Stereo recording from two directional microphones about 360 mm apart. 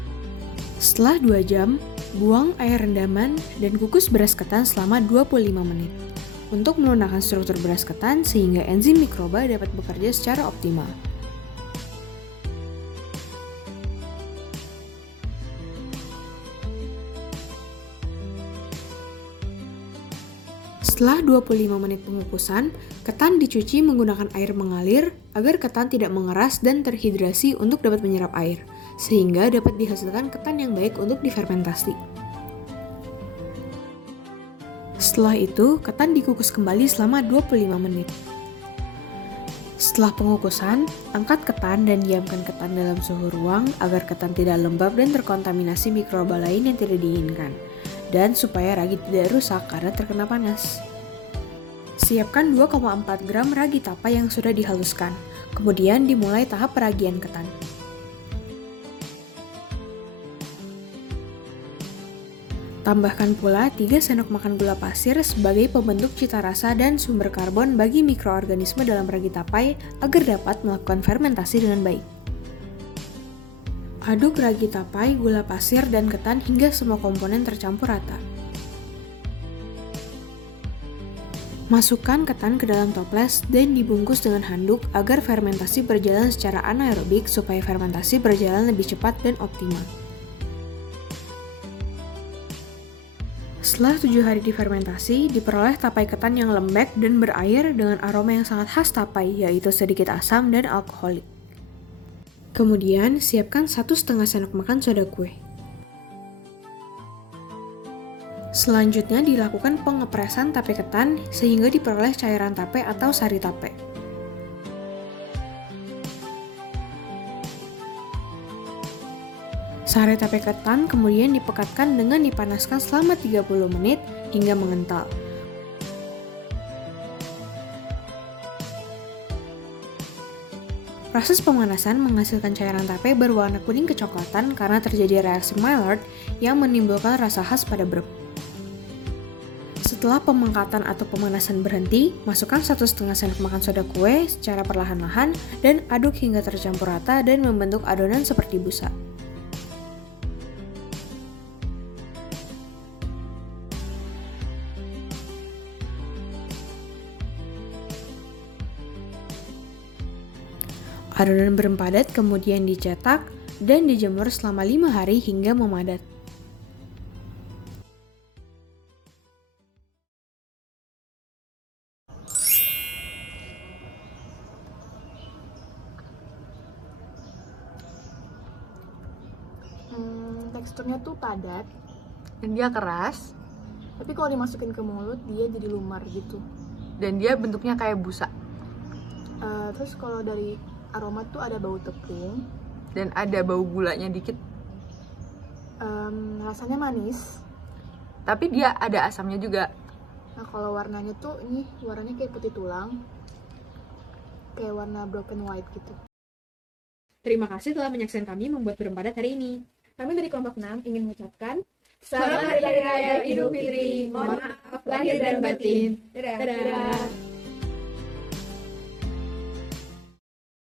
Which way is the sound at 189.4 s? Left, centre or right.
Centre.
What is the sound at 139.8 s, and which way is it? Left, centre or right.
A woman's voice, left.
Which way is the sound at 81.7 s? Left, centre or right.
Left.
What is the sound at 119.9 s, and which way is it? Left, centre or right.
A woman's voice, left.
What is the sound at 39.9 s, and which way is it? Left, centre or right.
A woman's voice, left.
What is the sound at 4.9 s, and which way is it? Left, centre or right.
Speech, left.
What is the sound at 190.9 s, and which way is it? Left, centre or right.
A woman's voice, centre.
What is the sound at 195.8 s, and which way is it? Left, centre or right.
A woman's voice, centre.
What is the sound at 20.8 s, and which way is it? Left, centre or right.
Speech, left.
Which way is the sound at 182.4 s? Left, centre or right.
Centre.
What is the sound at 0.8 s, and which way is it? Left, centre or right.
Speech, left.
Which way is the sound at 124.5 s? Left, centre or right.
Left.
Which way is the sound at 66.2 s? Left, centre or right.
Left.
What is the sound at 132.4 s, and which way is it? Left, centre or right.
A woman's voice, left.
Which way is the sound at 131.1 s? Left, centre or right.
Left.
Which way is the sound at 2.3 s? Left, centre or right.
Left.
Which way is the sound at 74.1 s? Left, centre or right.
Left.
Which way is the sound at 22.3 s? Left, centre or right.
Left.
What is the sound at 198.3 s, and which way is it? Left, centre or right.
A woman's voice, centre.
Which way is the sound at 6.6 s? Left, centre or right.
Left.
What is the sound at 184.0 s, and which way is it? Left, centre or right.
A woman's voice, centre.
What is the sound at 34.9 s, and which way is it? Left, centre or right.
A woman's voice, left.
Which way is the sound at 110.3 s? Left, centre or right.
Left.